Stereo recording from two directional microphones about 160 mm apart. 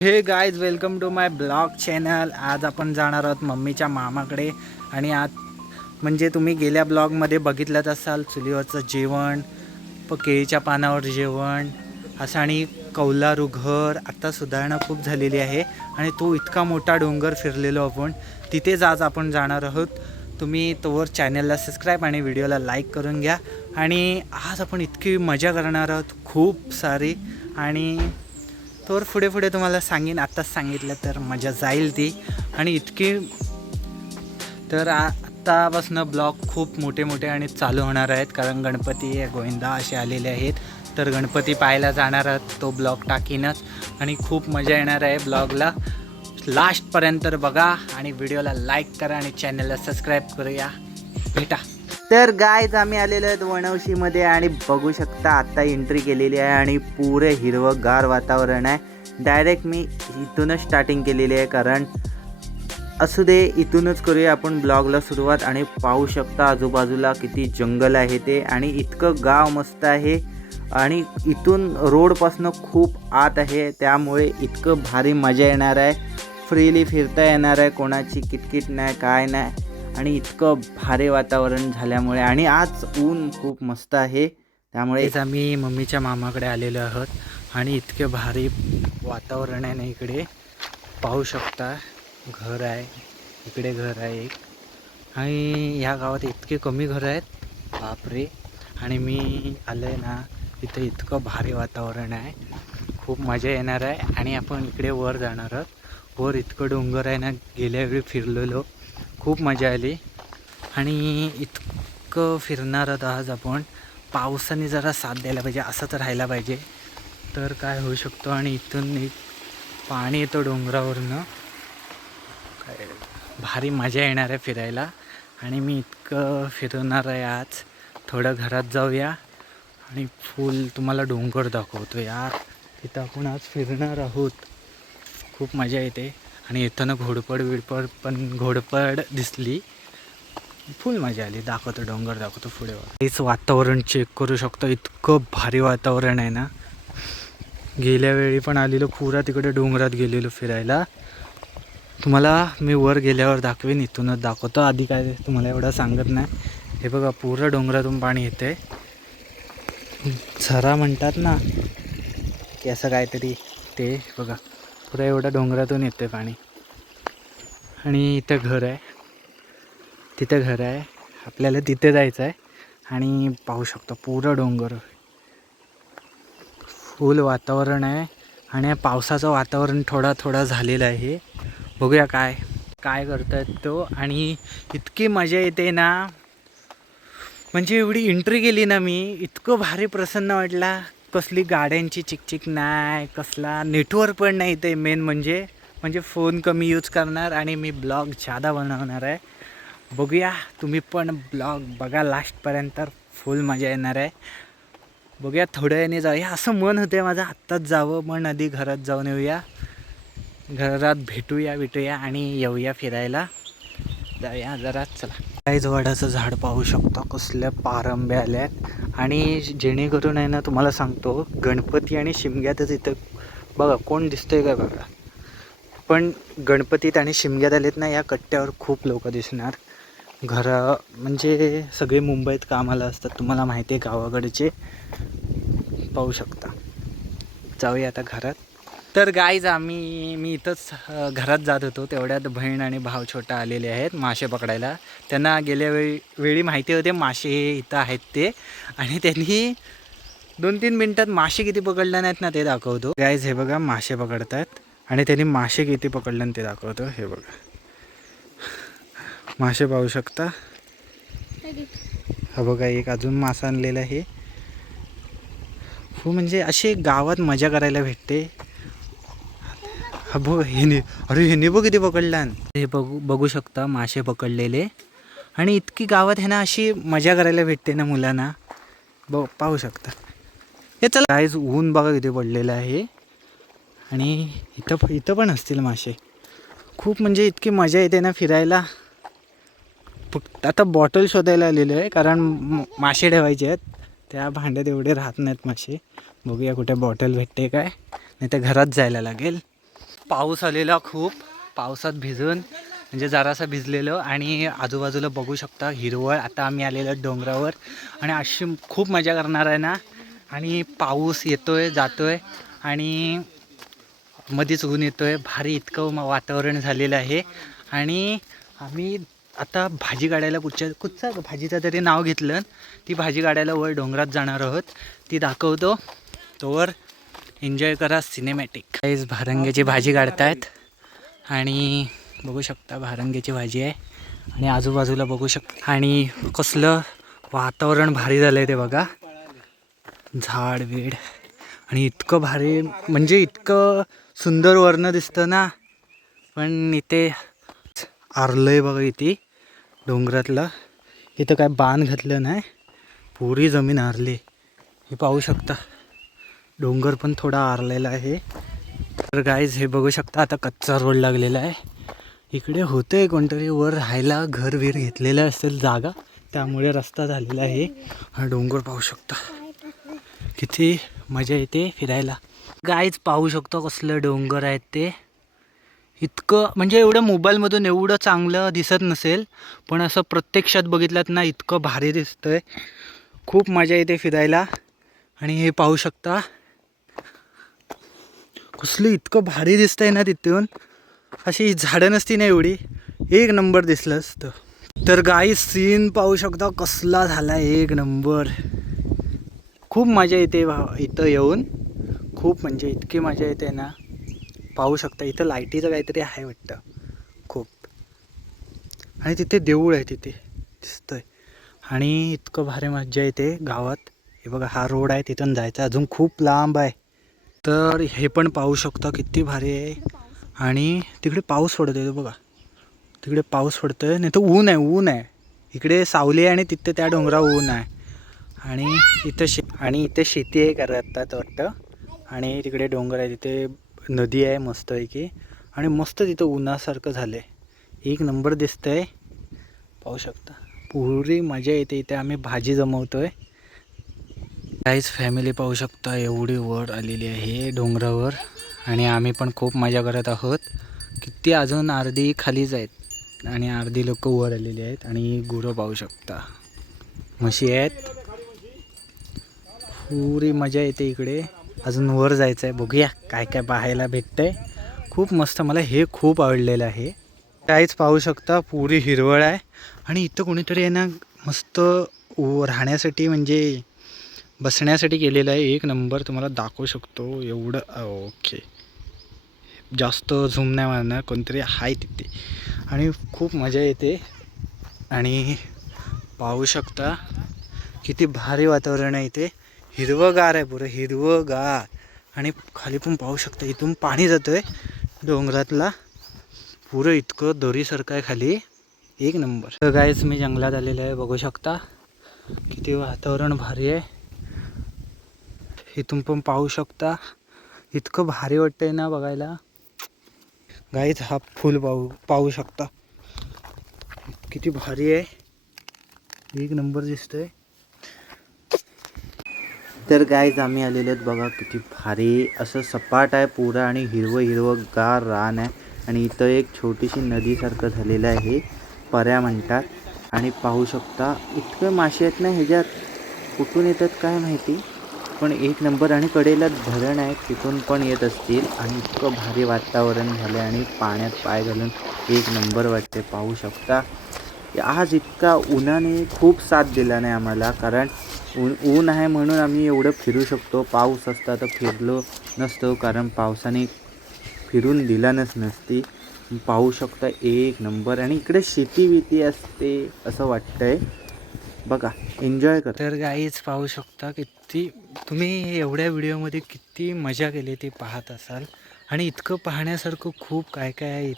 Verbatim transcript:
Hey guys welcome to my blog channel. आज आपण जाणार आहोत मम्मीच्या मामाकडे आणि आज म्हणजे तुम्ही गेल्या ब्लॉगमध्ये बघितलंच असाल चुलीवरचं जेवण, प केळीच्या पानावर जेवण असं आणि कौलारू घर। आता सुधारणा खूप झालेली आहे आणि तो इतका मोठा डोंगर फिरलेलो आपण, तिथेच आज आपण जाणार आहोत। तुम्ही तोवर चॅनलला सबस्क्राईब आणि व्हिडिओला लाईक करून घ्या। आणि आज आपण इतकी मजा करणार आहोत खूप सारी, आणि तर पुढे पुढे तुम्हाला सांगेन, आत्ताच सांगितलं तर मजा जाईल ती। आणि इतकी तर आत्तापासून ब्लॉग खूप मोठे मोठे आणि चालू होणार आहेत, कारण गणपती गोविंदा असे आलेले आहेत, तर गणपती पाहायला जाणार आहोत, तो ब्लॉग टाकीनच आणि खूप मजा येणार आहे ब्लॉगला। लास्टपर्यंत बघा आणि व्हिडिओला लाईक करा आणि चॅनलला सबस्क्राईब करूया भेटा। तर गाईज आम्ही आलेलो आहेत वणवशीमध्ये आणि बघू शकता आता एंट्री केलेली आहे आणि पुरे हिरवंगार वातावरण आहे। डायरेक्ट मी इथूनच स्टार्टिंग केलेली आहे, कारण असू दे इथूनच करूया आपण ब्लॉगला सुरुवात। आणि पाहू शकता आजूबाजूला किती जंगल आहे ते, आणि इतकं गाव मस्त आहे आणि इथून रोडपासून खूप आत आहे, त्यामुळे इतकं भारी मजा येणार आहे, फ्रीली फिरता येणार आहे, कोणाची किटकिट नाही काय नाही, आणि इतकं भारी वातावरण झाल्यामुळे। आणि आज ऊन खूप मस्त आहे, त्यामुळे आम्ही मम्मीच्या मामाकडे आलेलो आहोत आणि इतके भारी वातावरण आहे ना। इकडे पाहू शकता घर आहे, इकडे घर आहे एक, आणि ह्या गावात इतके कमी घर आहेत बापरे। आणि मी आलो आहे ना इथं, इतकं भारी वातावरण आहे, खूप मजा येणार आहे। आणि आपण इकडे वर जाणार आहोत, वर इतकं डोंगर आहे ना, गेल्या वेळी फिरलेलो खूप मजा आली आणि इतकं फिरणार आहोत आज आपण। पावसाने जरा साथ द्यायला पाहिजे, असं तर राहायला पाहिजे तर काय होऊ शकतो। आणि इथून एक पाणी येतं डोंगरावरनं, काय भारी मजा येणार आहे फिरायला। आणि मी इतकं फिरणार आहे आज, थोडं घरात जाऊया आणि फुल तुम्हाला डोंगर दाखवतो यार। तिथं आपण आज फिरणार आहोत, खूप मजा येते। आणि इथं घोडपड विडपड पण घोडपड दिसली, फुल मजा आली। दाखवतो डोंगर दाखवतो पुढे, हेच वातावरण चेक करू शकतो, इतकं भारी वातावरण आहे ना। गेल्या वेळी पण आलेलो पुरा तिकडे डोंगरात गेलेलो फिरायला, तुम्हाला मी वर गेल्यावर दाखवेन, इथूनच दाखवतो। आधी काय तुम्हाला एवढं सांगत नाही, हे बघा पुरा डोंगरातून पाणी येते, झरा म्हणतात ना की असं काहीतरी, ते बघा पुरा एवढा डोंगरातून येते पाणी। आणि इथं घर आहे, तिथं घर आहे, आपल्याला तिथे जायचं आहे। आणि पाहू शकतो पुरा डोंगर, फुल वातावरण आहे आणि पावसाचं वातावरण थोडा थोडा झालेलं आहे। बघूया काय काय करतात तो। आणि इतकी मजा येते ना, म्हणजे एवढी एंट्री केली ना मी, इतकं भारी प्रसन्न वाटला। कसली गाड्यांची चिकचिक नाही, कसला नेटवर्क पण नाही ते मेन म्हणजे म्हणजे फोन कमी यूज करणार आणि मी ब्लॉग जादा बनवणार आहे। बघूया, तुम्ही पण ब्लॉग बघा लास्टपर्यंत, फुल मजा येणार आहे। बघूया थोड्या वेळाने जाऊया, असं मन होते माझं आत्ताच जावं, पण आधी घरात जाऊन येऊया, घरात भेटूया भेटूया आणि येऊया फिरायला, जाऊया जरा चला। काहीच वडाचं झाड पाहू शकता, कसल्या पारंब्या आल्यात। आणि जेणेकरून आहे ना तुम्हाला सांगतो, गणपती आणि शिमग्यातच इथं बघा कोण दिसतंय का बघा, पण गणपतीत आणि शिमग्यात आलेत ना, या कट्ट्यावर खूप लोक दिसणार। घरं म्हणजे सगळे मुंबईत कामाला असतात, तुम्हाला माहिती आहे गावाकडचे, पाहू शकता। जाऊया आता घरात। तर गाईज आम्ही मी इथंच घरात जात होतो, तेवढ्यात बहीण आणि भाव छोटा आलेले आहेत मासे पकडायला। त्यांना गेल्या वेळी वेळी माहिती होते मासे इथं आहेत ते, आणि त्यांनी दोन तीन मिनटात मासे किती पकडले नाहीत ना ते दाखवतो। गाईज हे बघा मासे पकडतात आणि त्यांनी मासे किती पकडले ते दाखवतो। हे बघा मासे पाहू शकता, हा बघा एक अजून मासा आणलेला आहे। हो म्हणजे अशी गावात मजा करायला भेटते। हा बघ हेने, अरे हेने बघ किती पकडला, हे बघू बघू शकता मासे पकडलेले। आणि इतकी गावात आहे ना अशी मजा करायला भेटते ना मुलांना, बघ पाहू शकता। हे चला काहीच ऊन बघा किती पडलेलं आहे, आणि इथं इथं पण असतील मासे, खूप म्हणजे इतकी मजा येते ना फिरायला। फक्त आता बॉटल शोधायला आलेलो आहे, कारण मासे ठेवायचे आहेत. त्या भांड्यात एवढे राहत नाहीत मासे. बघूया कुठे बॉटल भेटते काय, नाही तर घरात जायला लागेल. पाऊस आलेला खूप, पावसात भिजून म्हणजे जरासं भिजलेलं आणि आजूबाजूला बघू शकता हिरवळ. आता आम्ही आलेलो डोंगरावर आणि अशी खूप मजा करणार आहे ना. आणि पाऊस येतोय जातोय आणि मध्येच ऊन येतोय. भारी इतकं वातावरण झालेलं आहे. आणि आम्ही आता भाजी काढायला कुठच्या कुठचा भाजीचं तरी नाव घेतलं, ती भाजी काढायला वर डोंगरात जाणार आहोत. ती दाखवतो, तोवर एन्जॉय करा सिनेमॅटिक. गाईस भारंग्याची भाजी काढतायत आणि बघू शकता भारंग्याची भाजी आहे. आणि आजूबाजूला बघू शकता आणि कसलं वातावरण भारी झालं आहे ते बघा. झाड वेड आणि इतकं भारी म्हणजे इतकं सुंदर वर्ण दिसतं ना. पण इथे आरलं आहे बघा इथे डोंगरातलं. इथं काय बांध घातलं नाही, पुरी जमीन आरली. हे पाहू शकता डोंगर पण थोडा आरलेला आहे. तर गाईज हे बघू शकता आता कच्चा रोड लागलेला आहे. इकडे होतं आहे कोणतरी वर राहायला घर वीर घेतलेलं असेल जागा, त्यामुळे रस्ता झालेला आहे. हा डोंगर पाहू शकता, किती मजा येते फिरायला. गाईज पाहू शकतो कसलं डोंगर आहेत ते. इतकं म्हणजे एवढं मोबाईलमधून एवढं चांगलं दिसत नसेल, पण असं प्रत्यक्षात बघितलं ना इतकं भारी दिसतं आहे. खूप मजा येते फिरायला. आणि हे पाहू शकता कसलं इतकं भारी दिसतंय ना. तिथून अशी झाडं नसती ना एवढी, एक नंबर दिसलं असतं. तर गाईज सीन पाहू शकता कसला झाला एक नंबर. खूप मजा येते इथं येऊन, खूप म्हणजे इतकी मजा येते ना. पाहू शकता इथं लाईटीचं काहीतरी आहे वाटतं खूप. आणि तिथे देऊळ आहे तिथे दिसतंय. आणि इतकं भारी मजा येते गावात. हे बघा हा रोड आहे, तिथून जायचं अजून खूप लांब आहे. तर हे पण पाहू शकता किती भारी आहे. आणि तिकडे पाऊस पडतो आहे बघा, तिकडे पाऊस पडतो आहे, नाही तर ऊन आहे ऊन आहे. इकडे सावली आहे आणि तिथे त्या डोंगरावर ऊन आहे. आणि इथं शे आणि इथे शेती आहे करतात वाटतं. आणि तिकडे डोंगर आहे, तिथे नदी आहे मस्त आहे की. आणि मस्त तिथं उन्हासारखं झालं आहे, एक नंबर दिसतं आहे. पाहू शकता पुरी मजा येते. इथे आम्ही भाजी जमवतो आहे. काहीच फॅमिली पाहू शकता एवढी वर आलेली आहे डोंगरावर. आणि आम्ही पण खूप मजा करत आहोत. किती अजून अर्धी खालीच आहेत आणि अर्धी लोक वर आलेली आहेत. आणि गुरं पाहू शकता, म्हशी आहेत. पुरी मजा येते इकडे. अजून वर जायचं आहे, बघूया काय काय पाहायला भेटतंय. खूप मस्त, मला हे खूप आवडलेलं आहे. काहीच पाहू शकता पुरी हिरवळ आहे. आणि इथं कोणीतरी आहे ना मस्त राहण्यासाठी म्हणजे बसण्यासाठी केलेलं आहे. एक नंबर तुम्हाला दाखवू शकतो एवढं. ओके जास्त झूम नाही मारणार, कोणतरी आहे तिथे. आणि खूप मजा येते. आणि पाहू शकता किती भारी वातावरण आहे इथे. हिरवंगार आहे पुरं हिरवंगार. आणि खाली पण पाहू शकता इथून पाणी जातं आहे डोंगरातला. पुरं इतकं दोरीसारखं आहे खाली, एक नंबर. तर गाईज मी जंगलात आलेलं आहे, बघू शकता किती वातावरण भारी आहे. इथून पण पाहू शकता इतकं भारी वाटतंय ना बघायला. गाईज हा फुल पाहू पाहू शकता किती भारी आहे, एक नंबर दिसतंय. तर गाईज आम्ही आलेलो आहेत बघा किती भारी असं सपाट आहे पुरं. आणि हिरवं हिरवं गार रान आहे. आणि इथं एक छोटीशी नदीसारखं झालेलं आहे, पर्या म्हणतात. आणि पाहू शकता इतके मासे आहेत ना ह्याच्यात, कुठून येतात काय माहिती, पण एक नंबर. आणि कडेला धरण आहे, तिथून पण येत असतील. आणि इतकं भारी वातावरण झालं आणि पाण्यात पाय घालून एक नंबर वाटते. पाहू शकता आज इतका उन्हाने खूप साथ दिला नाही आम्हाला, कारण ऊन ऊन आहे म्हणून आम्ही एवढं फिरू शकतो. पाऊस असता तर फिरलो नसतो, कारण पावसाने फिरून दिलानच नसती. पाहू शकता एक नंबर. आणि इकडे शेती विती असते असं वाटतंय बघा, एन्जॉय कर. तर गाईज पाहू शकता किती तुम्ही एवढ्या व्हिडिओमध्ये किती मजा केली ती पाहत असाल. आणि इतकं पाहण्यासारखं खूप काय काय आहे.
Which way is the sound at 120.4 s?
10° right (ahead or behind).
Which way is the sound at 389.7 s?
10° left (ahead or behind).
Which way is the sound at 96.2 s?
Centre (ahead or behind).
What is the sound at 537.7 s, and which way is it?
Speech, 5° right (ahead or behind).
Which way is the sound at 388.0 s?
40° left (ahead or behind).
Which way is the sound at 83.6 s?
20° right (ahead or behind).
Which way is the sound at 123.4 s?
Centre (ahead or behind).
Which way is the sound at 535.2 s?
5° right (ahead or behind).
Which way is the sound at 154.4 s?
30° left (ahead or behind).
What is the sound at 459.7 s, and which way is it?
Speech, 30° left (ahead or behind).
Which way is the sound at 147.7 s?
10° left (ahead or behind).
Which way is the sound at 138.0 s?
10° left (ahead or behind).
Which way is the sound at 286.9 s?
5° left (ahead or behind).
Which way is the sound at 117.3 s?
15° left (ahead or behind).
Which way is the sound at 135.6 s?
10° left (ahead or behind).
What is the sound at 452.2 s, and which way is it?
Speech, 10° left (ahead or behind).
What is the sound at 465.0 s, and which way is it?
Speech, 15° left (ahead or behind).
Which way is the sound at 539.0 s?
10° right (ahead or behind).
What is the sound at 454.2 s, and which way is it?
Speech, 30° left (ahead or behind).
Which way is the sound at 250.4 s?
10° left (ahead or behind).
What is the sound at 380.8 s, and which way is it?
Speech, centre (ahead or behind).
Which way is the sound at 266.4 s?
5° left (ahead or behind).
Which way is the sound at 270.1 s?
10° left (ahead or behind).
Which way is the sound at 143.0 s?
10° left (ahead or behind).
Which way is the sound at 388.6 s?
30° left (ahead or behind).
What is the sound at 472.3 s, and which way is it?
Speech, 15° left (ahead or behind).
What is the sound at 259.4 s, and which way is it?
Speech, 5° left (ahead or behind).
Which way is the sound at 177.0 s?
20° left (ahead or behind).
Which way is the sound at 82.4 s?
20° right (ahead or behind).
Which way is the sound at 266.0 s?
25° left (ahead or behind).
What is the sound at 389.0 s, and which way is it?
Speech, 25° right (ahead or behind).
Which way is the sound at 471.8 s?
10° right (ahead or behind).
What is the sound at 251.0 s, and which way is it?
Speech, 10° right (ahead or behind).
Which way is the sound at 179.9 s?
10° left (ahead or behind).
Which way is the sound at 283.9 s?
30° left (ahead or behind).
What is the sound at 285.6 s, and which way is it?
Speech, 45° left (ahead or behind).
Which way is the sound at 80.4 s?
10° right (ahead or behind).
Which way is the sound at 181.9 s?
10° left (ahead or behind).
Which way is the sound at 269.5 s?
15° left (ahead or behind).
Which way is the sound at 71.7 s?
20° right (ahead or behind).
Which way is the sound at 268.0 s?
25° left (ahead or behind).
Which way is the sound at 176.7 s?
20° left (ahead or behind).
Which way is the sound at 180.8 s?
20° right (ahead or behind).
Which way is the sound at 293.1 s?
40° left (ahead or behind).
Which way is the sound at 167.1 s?
5° right (ahead or behind).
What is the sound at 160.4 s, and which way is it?
Speech, 25° left (ahead or behind).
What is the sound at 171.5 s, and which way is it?
Speech, 15° left (ahead or behind).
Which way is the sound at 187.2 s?
5° left (ahead or behind).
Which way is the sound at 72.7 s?
5° right (ahead or behind).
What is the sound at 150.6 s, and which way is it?
Speech, 20° left (ahead or behind).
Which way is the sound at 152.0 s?
15° left (ahead or behind).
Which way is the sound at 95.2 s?
5° right (ahead or behind).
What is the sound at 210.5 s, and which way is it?
Speech, centre (ahead or behind).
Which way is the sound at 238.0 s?
Centre (ahead or behind).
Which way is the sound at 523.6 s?
5° right (ahead or behind).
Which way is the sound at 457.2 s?
20° left (ahead or behind).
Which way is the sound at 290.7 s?
35° left (ahead or behind).